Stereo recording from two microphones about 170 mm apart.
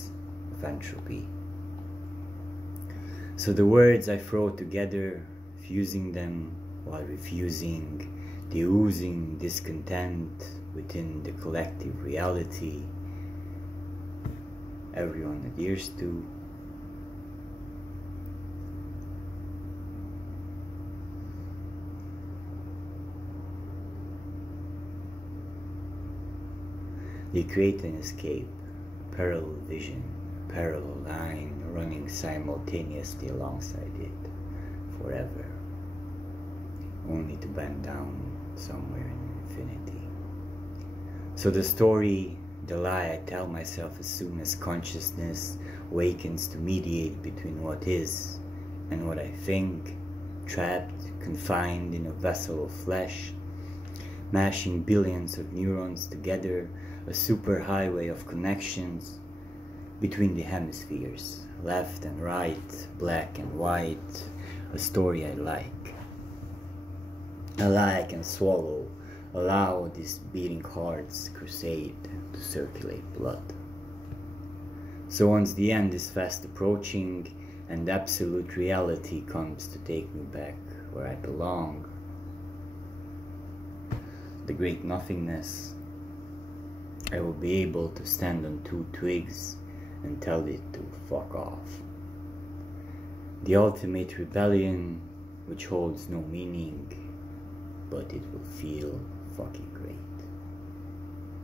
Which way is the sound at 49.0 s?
5° right (ahead or behind).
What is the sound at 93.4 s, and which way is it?
Speech, 5° right (ahead or behind).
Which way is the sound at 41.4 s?
10° right (ahead or behind).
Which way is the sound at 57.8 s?
5° left (ahead or behind).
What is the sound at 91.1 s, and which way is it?
Speech, 5° left (ahead or behind).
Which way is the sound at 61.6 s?
5° right (ahead or behind).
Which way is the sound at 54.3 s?
5° right (ahead or behind).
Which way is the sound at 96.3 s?
10° right (ahead or behind).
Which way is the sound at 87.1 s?
5° right (ahead or behind).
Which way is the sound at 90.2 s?
5° right (ahead or behind).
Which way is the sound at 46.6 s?
10° right (ahead or behind).